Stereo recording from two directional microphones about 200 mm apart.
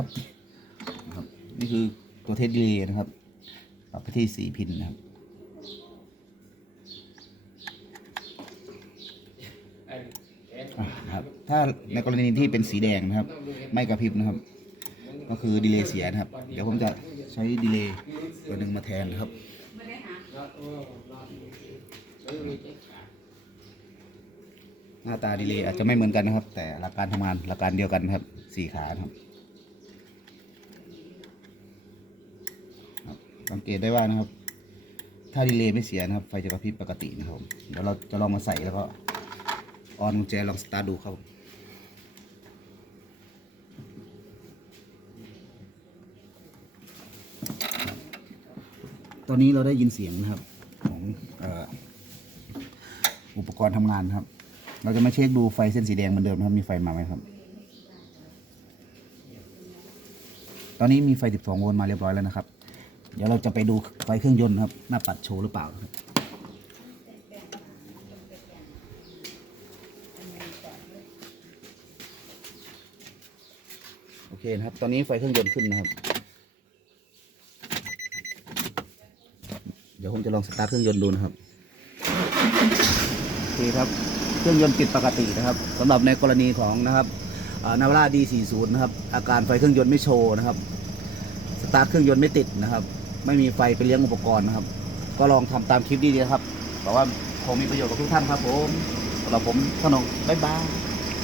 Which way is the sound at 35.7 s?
40° left (ahead or behind).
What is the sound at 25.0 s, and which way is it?
Speech, 65° left (ahead or behind).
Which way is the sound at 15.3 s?
60° left (ahead or behind).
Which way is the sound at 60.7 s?
45° right (ahead or behind).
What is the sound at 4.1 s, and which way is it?
Speech, 45° left (ahead or behind).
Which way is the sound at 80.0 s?
55° right (ahead or behind).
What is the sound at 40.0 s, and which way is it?
Speech, 55° left (ahead or behind).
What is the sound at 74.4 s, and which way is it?
Speech, 30° right (ahead or behind).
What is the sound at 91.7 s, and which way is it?
Speech, 50° right (ahead or behind).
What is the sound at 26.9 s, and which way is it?
Speech, 40° left (ahead or behind).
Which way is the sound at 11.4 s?
45° left (ahead or behind).